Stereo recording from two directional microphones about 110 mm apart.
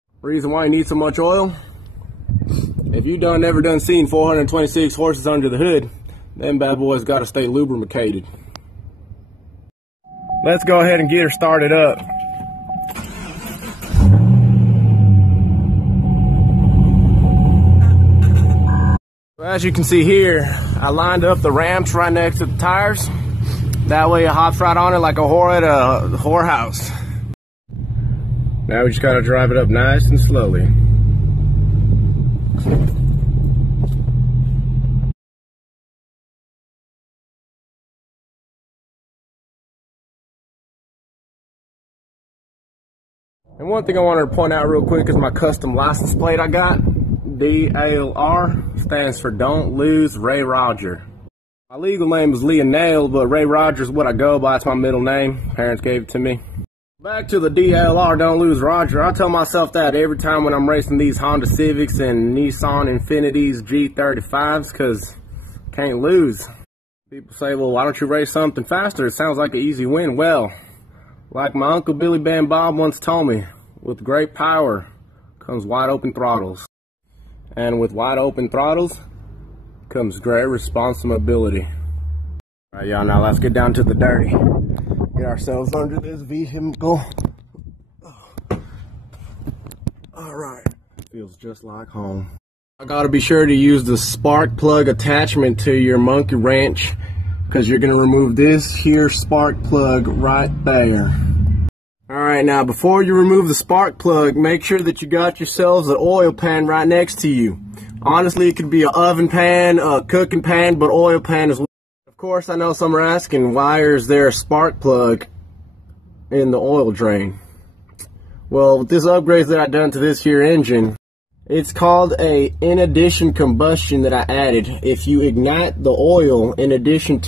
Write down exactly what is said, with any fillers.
Reason why you need so much oil? If you done never done seen four hundred twenty-six horses under the hood, them bad boys got to stay lubricated. Let's go ahead and get her started up. As you can see here, I lined up the ramps right next to the tires. That way it hops right on it like a whore at a whorehouse. Now we just gotta drive it up nice and slowly. And one thing I wanted to point out real quick is my custom license plate I got. D A L R stands for Don't Lose Ray Roger. My legal name is Leonel, but Ray Roger is what I go by. It's my middle name. Parents gave it to me. Back to the D A L R, Don't Lose Roger. I tell myself that every time when I'm racing these Honda Civics and Nissan Infinitis G thirty-fives, because can't lose. People say, well, why don't you race something faster? It sounds like an easy win. Well, like my Uncle Billy Band Bob once told me, with great power comes wide open throttles. And with wide open throttles comes great responsibility. Alright, y'all, now let's get down to the dirty. Get ourselves under this vehicle. Alright, feels just like home. I gotta be sure to use the spark plug attachment to your monkey wrench, because you're going to remove this here spark plug right there. Alright, now before you remove the spark plug, make sure that you got yourselves an oil pan right next to you. Honestly, it could be an oven pan, a cooking pan, but oil pan is... Of course, I know some are asking, why is there a spark plug in the oil drain? Well, with this upgrade that I've done to this here engine, it's called a in addition combustion that I added. If you ignite the oil in addition to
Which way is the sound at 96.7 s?
15° left (ahead or behind).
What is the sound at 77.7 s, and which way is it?
Speech, 25° left (ahead or behind).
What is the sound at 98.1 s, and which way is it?
Speech, 40° left (ahead or behind).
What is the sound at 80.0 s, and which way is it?
Speech, 30° left (ahead or behind).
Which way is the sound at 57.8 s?
20° left (ahead or behind).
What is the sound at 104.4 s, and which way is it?
Speech, centre (ahead or behind).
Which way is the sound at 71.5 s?
20° left (ahead or behind).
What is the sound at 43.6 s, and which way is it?
A man's voice, 15° left (ahead or behind).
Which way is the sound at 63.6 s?
20° left (ahead or behind).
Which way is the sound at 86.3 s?
25° left (ahead or behind).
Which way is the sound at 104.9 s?
20° right (ahead or behind).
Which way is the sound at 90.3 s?
Centre (ahead or behind).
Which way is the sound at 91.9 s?
15° left (ahead or behind).